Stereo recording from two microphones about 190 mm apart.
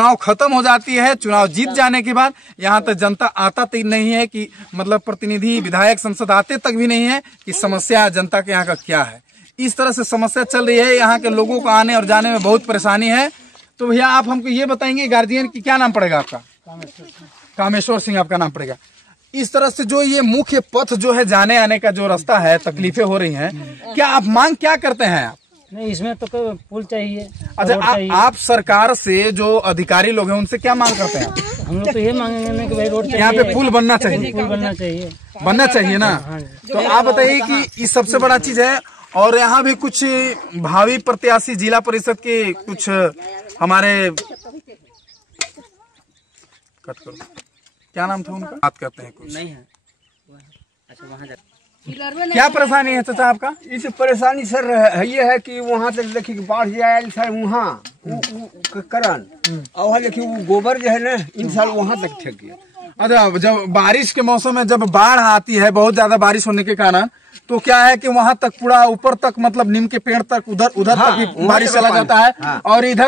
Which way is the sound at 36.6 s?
10° right (ahead or behind).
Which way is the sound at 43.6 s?
5° right (ahead or behind).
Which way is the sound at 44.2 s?
60° left (ahead or behind).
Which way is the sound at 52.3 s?
10° right (ahead or behind).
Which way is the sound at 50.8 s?
75° right (ahead or behind).